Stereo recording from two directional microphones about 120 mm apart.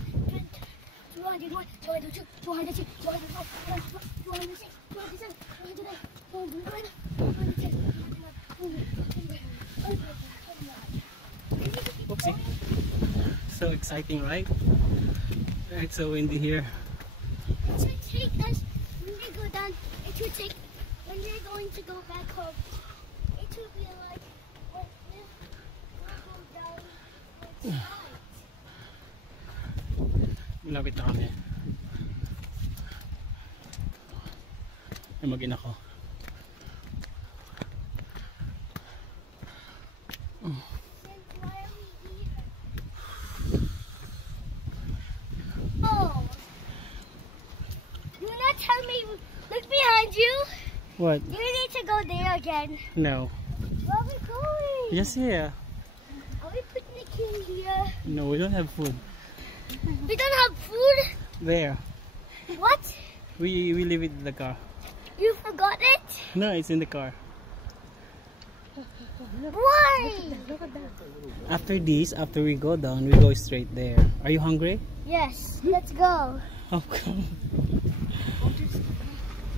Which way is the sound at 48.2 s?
15° right (ahead or behind).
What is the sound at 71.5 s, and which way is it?
Speech, 30° right (ahead or behind).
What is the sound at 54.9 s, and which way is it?
Speech, 25° right (ahead or behind).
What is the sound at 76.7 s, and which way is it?
Speech, 50° right (ahead or behind).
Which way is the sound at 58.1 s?
35° right (ahead or behind).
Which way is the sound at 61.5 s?
25° right (ahead or behind).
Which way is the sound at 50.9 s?
25° right (ahead or behind).